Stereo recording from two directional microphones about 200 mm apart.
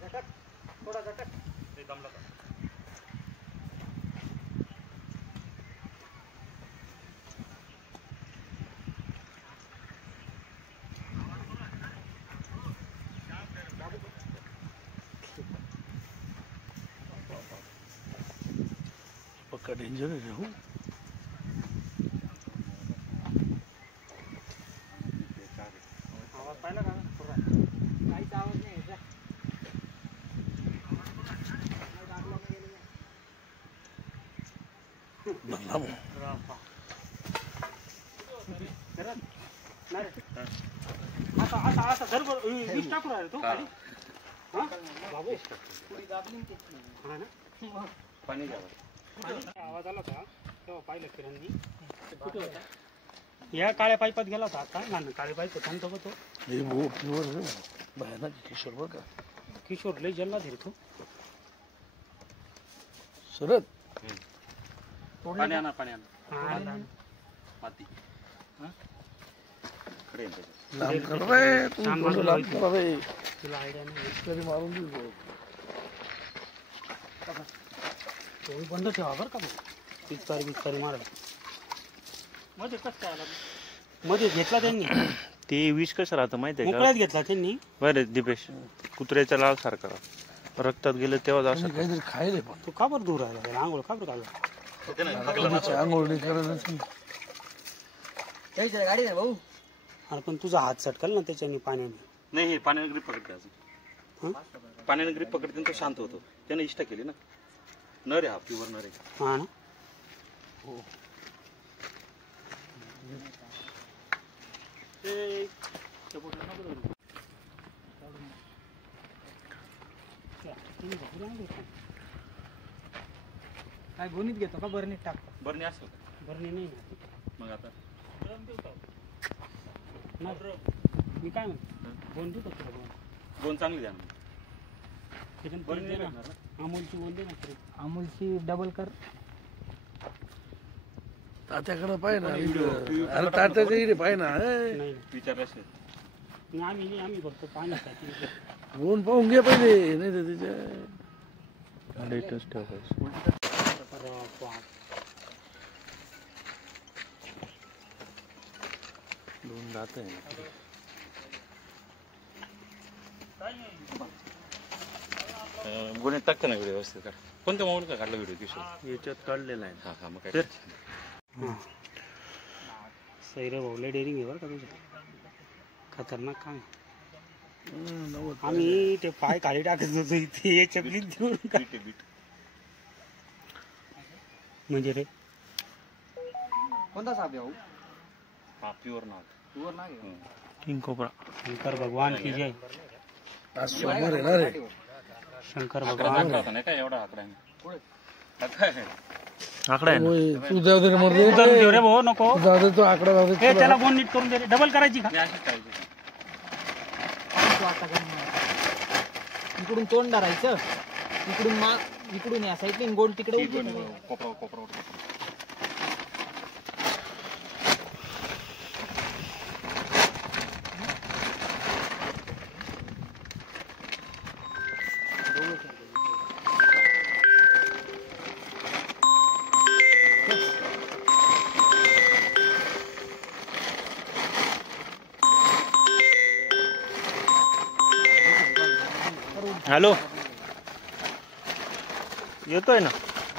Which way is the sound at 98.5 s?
15° right (ahead or behind).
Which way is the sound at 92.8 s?
25° right (ahead or behind).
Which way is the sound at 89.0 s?
Centre (ahead or behind).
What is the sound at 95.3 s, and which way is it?
Speech, centre (ahead or behind).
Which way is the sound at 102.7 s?
20° left (ahead or behind).